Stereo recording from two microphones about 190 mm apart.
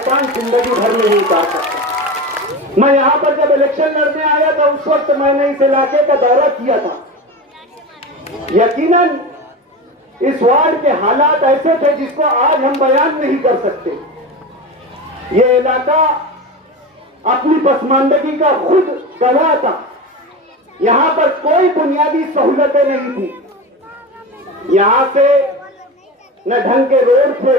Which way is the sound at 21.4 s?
30° right (ahead or behind).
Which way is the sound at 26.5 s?
40° right (ahead or behind).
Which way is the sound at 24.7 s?
40° right (ahead or behind).